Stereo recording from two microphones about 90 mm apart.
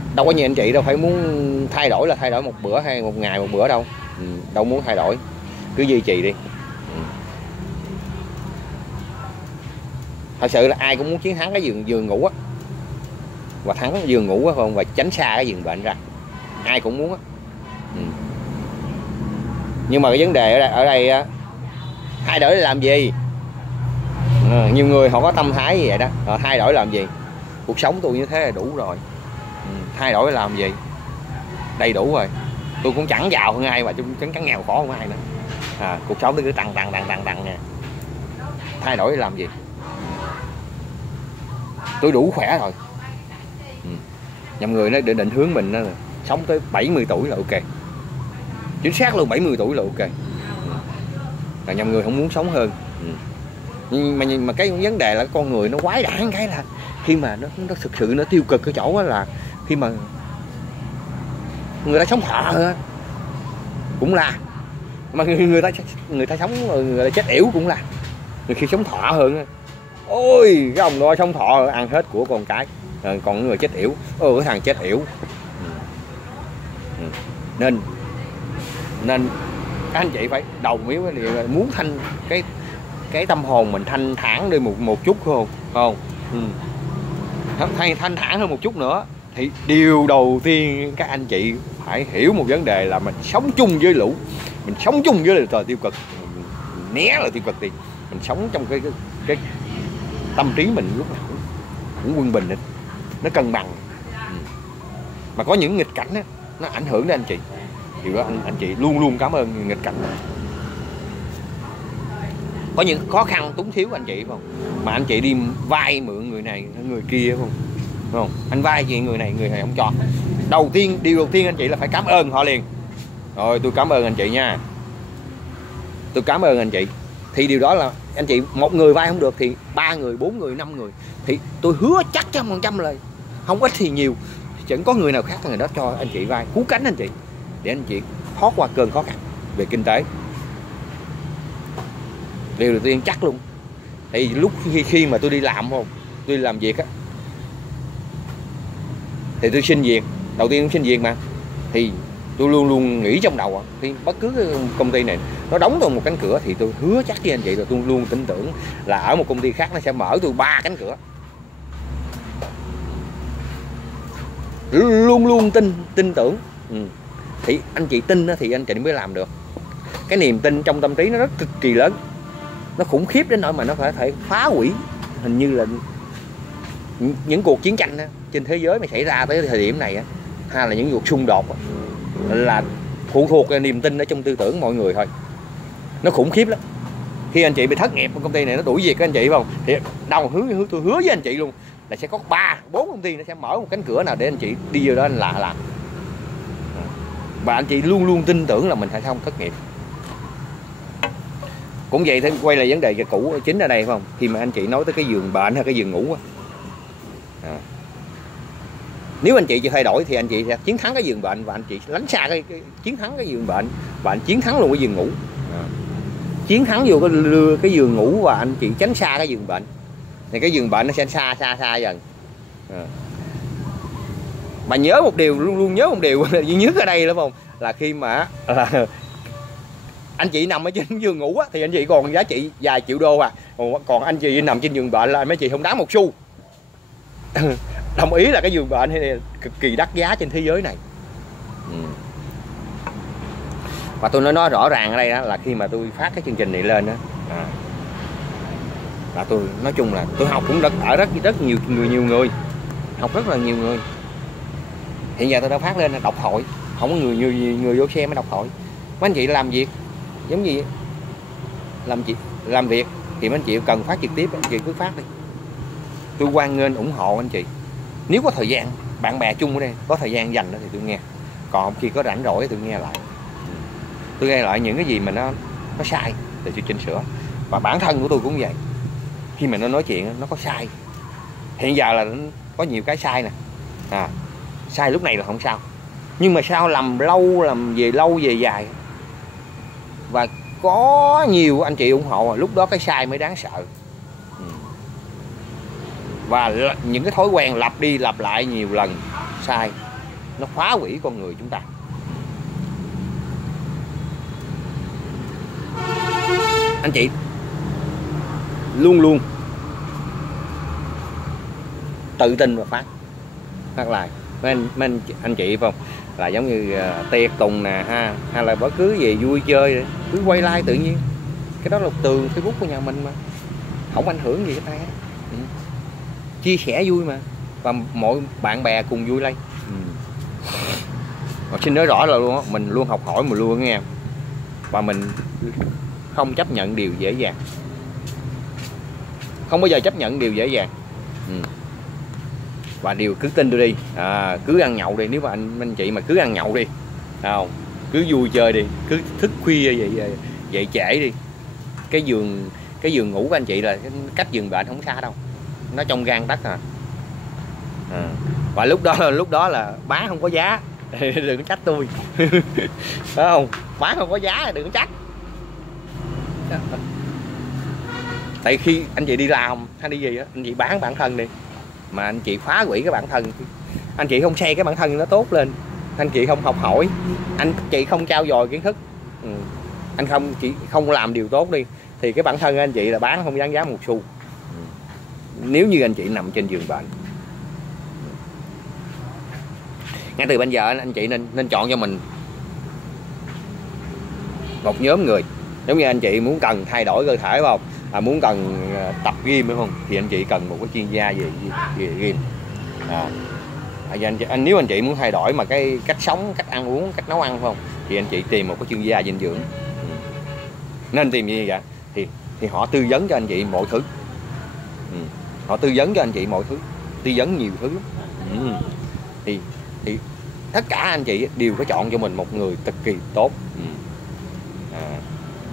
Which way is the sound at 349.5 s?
90° left.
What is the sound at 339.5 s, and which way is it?
Speech, 25° right (ahead or behind).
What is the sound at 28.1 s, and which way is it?
Speech, 25° right (ahead or behind).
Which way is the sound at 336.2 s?
20° right (ahead or behind).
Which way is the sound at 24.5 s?
20° right (ahead or behind).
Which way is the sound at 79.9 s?
20° right (ahead or behind).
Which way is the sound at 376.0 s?
25° right (ahead or behind).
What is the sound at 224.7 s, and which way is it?
Speech, 25° right (ahead or behind).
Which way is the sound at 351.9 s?
20° right (ahead or behind).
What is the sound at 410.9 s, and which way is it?
Speech, 25° right (ahead or behind).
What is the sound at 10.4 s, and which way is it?
Speech, 20° right (ahead or behind).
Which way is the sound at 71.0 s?
25° right (ahead or behind).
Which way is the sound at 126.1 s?
20° right (ahead or behind).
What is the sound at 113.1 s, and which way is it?
Speech, 25° right (ahead or behind).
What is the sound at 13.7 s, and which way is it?
Speech, 20° right (ahead or behind).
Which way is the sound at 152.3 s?
20° right (ahead or behind).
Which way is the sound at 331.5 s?
20° right (ahead or behind).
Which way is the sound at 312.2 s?
25° right (ahead or behind).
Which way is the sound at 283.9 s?
25° right (ahead or behind).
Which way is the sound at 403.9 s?
30° right (ahead or behind).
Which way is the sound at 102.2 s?
20° right (ahead or behind).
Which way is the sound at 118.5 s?
25° right (ahead or behind).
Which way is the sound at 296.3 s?
20° right (ahead or behind).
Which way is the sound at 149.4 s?
30° right (ahead or behind).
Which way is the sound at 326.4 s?
20° right (ahead or behind).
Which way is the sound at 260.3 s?
20° right (ahead or behind).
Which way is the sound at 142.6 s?
25° right (ahead or behind).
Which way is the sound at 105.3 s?
30° right (ahead or behind).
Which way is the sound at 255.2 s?
20° right (ahead or behind).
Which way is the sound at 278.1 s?
25° right (ahead or behind).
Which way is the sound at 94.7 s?
25° right (ahead or behind).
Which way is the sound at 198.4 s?
35° right (ahead or behind).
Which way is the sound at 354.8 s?
20° right (ahead or behind).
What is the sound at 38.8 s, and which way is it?
Speech, 25° right (ahead or behind).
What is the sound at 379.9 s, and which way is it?
Speech, 25° right (ahead or behind).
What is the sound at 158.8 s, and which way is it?
Speech, 25° right (ahead or behind).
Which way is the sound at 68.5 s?
15° right (ahead or behind).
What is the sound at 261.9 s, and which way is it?
Speech, 20° right (ahead or behind).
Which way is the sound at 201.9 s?
25° right (ahead or behind).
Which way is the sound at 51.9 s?
20° right (ahead or behind).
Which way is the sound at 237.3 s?
30° right (ahead or behind).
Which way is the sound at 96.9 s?
20° right (ahead or behind).